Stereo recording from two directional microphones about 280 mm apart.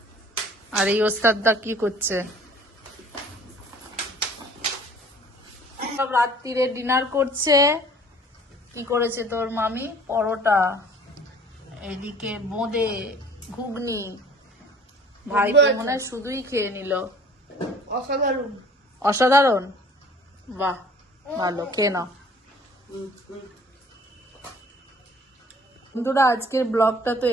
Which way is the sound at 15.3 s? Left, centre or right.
Centre.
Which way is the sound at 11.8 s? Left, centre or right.
Centre.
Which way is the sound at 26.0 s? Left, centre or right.
Centre.